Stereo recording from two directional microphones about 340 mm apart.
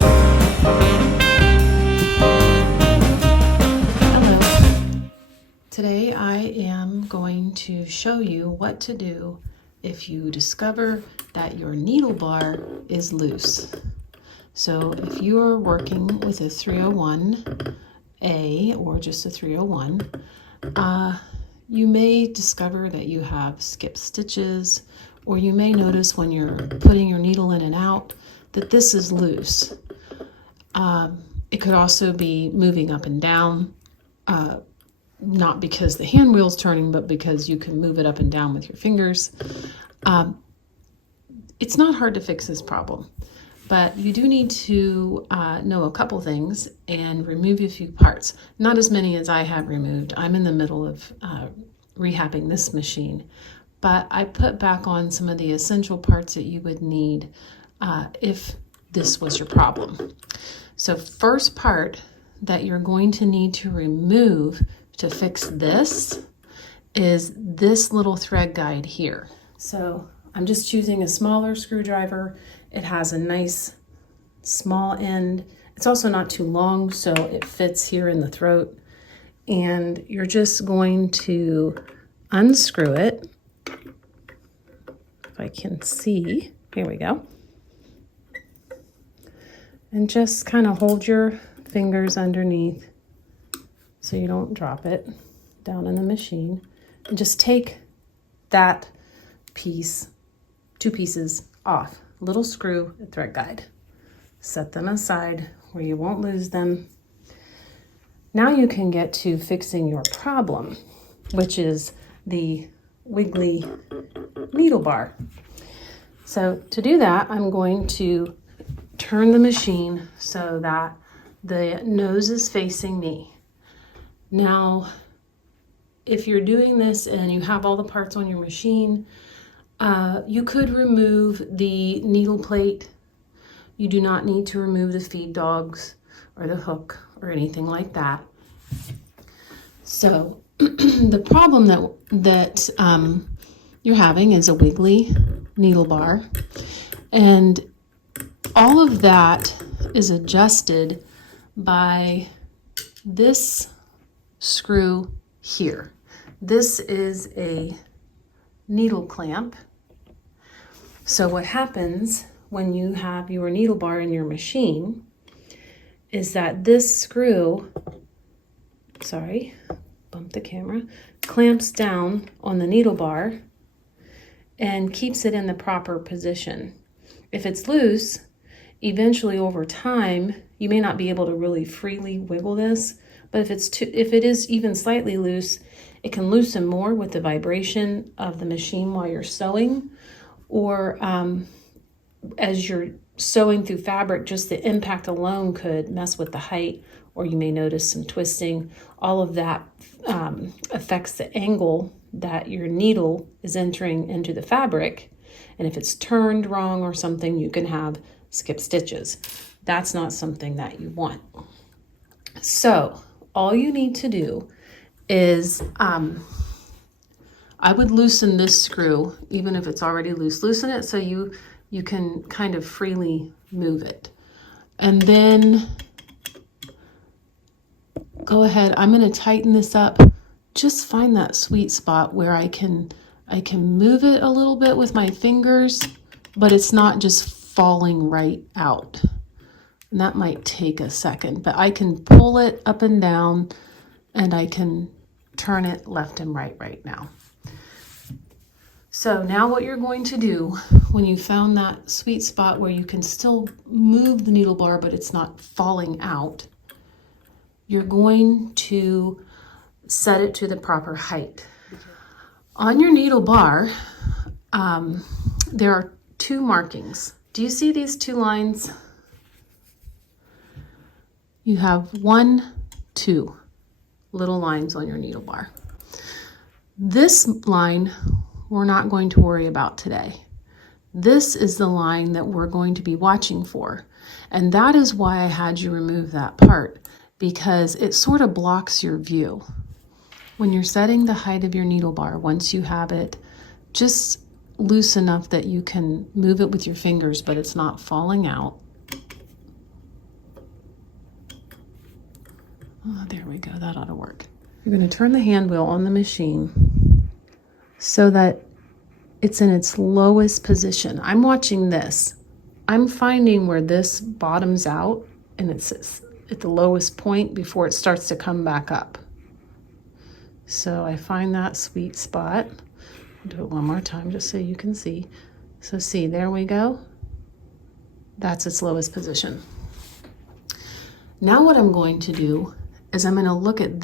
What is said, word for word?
Today I am going to show you what to do if you discover that your needle bar is loose. So if you are working with a three oh one A or just a three oh one, uh, you may discover that you have skipped stitches, or you may notice when you're putting your needle in and out that this is loose. Um, it could also be moving up and down, uh, not because the hand wheel's turning, but because you can move it up and down with your fingers. Um, it's not hard to fix this problem, but you do need to uh, know a couple things and remove a few parts. Not as many as I have removed. I'm in the middle of uh, rehabbing this machine, but I put back on some of the essential parts that you would need uh, if this was your problem. So first part that you're going to need to remove to fix this is this little thread guide here. So I'm just choosing a smaller screwdriver. It has a nice small end. It's also not too long, so it fits here in the throat. And you're just going to unscrew it. If I can see, here we go. And just kind of hold your fingers underneath so you don't drop it down in the machine, and just take that piece, two pieces off, little screw, a thread guide. Set them aside where you won't lose them. Now you can get to fixing your problem, which is the wiggly needle bar. So to do that, I'm going to turn the machine so that the nose is facing me. Now, if you're doing this and you have all the parts on your machine, uh, you could remove the needle plate. You do not need to remove the feed dogs or the hook or anything like that. So the problem that, that um, you're having is a wiggly needle bar, and all of that is adjusted by this screw here. This is a needle clamp. So what happens when you have your needle bar in your machine is that this screw sorry, bump the camera, clamps down on the needle bar and keeps it in the proper position. If it's loose, eventually over time, you may not be able to really freely wiggle this, but if it's too, if it is even slightly loose, it can loosen more with the vibration of the machine while you're sewing, or um, as you're sewing through fabric, just the impact alone could mess with the height, or you may notice some twisting. All of that um, affects the angle that your needle is entering into the fabric. And if it's turned wrong or something, you can have skip stitches. That's not something that you want. So all you need to do is, um, I would loosen this screw, even if it's already loose, loosen it so you, you can kind of freely move it. And then go ahead, I'm gonna tighten this up. Just find that sweet spot where I can, I can move it a little bit with my fingers, but it's not just falling right out. And that might take a second, but I can pull it up and down and I can turn it left and right right now. So now what you're going to do when you found that sweet spot where you can still move the needle bar, but it's not falling out, you're going to set it to the proper height. On your needle bar, um, there are two markings. Do you see these two lines? You have one, two little lines on your needle bar. This line we're not going to worry about today. This is the line that we're going to be watching for. And that is why I had you remove that part, because it sort of blocks your view. When you're setting the height of your needle bar, once you have it just loose enough that you can move it with your fingers, but it's not falling out. Oh, there we go, that ought to work. You're going to turn the hand wheel on the machine so that it's in its lowest position. I'm watching this. I'm finding where this bottoms out and it's at the lowest point before it starts to come back up. So I find that sweet spot. I'll do it one more time just so you can see. So see, there we go. That's its lowest position. Now what I'm going to do is I'm going to look at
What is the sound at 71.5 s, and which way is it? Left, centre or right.
Speech, centre.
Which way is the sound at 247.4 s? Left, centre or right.
Centre.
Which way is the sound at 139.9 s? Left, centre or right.
Left.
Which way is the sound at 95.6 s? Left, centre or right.
Centre.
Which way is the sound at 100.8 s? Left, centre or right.
Centre.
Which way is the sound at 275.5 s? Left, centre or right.
Centre.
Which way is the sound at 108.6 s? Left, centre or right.
Left.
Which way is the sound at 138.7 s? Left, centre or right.
Centre.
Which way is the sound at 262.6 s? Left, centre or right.
Centre.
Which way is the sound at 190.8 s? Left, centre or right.
Centre.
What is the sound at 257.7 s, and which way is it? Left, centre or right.
Speech, centre.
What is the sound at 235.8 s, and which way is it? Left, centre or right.
Computer keyboard, centre.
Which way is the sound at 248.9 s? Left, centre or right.
Centre.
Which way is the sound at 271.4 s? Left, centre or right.
Centre.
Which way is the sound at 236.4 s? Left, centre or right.
Centre.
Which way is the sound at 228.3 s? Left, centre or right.
Centre.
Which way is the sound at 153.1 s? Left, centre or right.
Centre.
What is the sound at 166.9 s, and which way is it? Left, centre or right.
Speech, centre.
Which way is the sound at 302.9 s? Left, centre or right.
Centre.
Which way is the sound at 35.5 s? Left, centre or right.
Centre.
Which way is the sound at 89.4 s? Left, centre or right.
Centre.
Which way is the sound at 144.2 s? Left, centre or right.
Centre.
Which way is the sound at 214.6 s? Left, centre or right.
Centre.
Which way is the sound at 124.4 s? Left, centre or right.
Centre.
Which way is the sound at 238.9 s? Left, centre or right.
Centre.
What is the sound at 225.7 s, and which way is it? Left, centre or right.
Typing, centre.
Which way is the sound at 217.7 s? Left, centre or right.
Centre.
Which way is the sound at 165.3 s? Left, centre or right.
Centre.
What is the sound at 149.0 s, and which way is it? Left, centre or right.
Speech, centre.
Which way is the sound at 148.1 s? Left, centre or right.
Centre.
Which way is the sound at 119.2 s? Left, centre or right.
Centre.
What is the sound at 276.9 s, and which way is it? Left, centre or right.
Speech, centre.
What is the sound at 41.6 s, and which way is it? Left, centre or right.
Speech, centre.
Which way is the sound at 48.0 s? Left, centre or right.
Centre.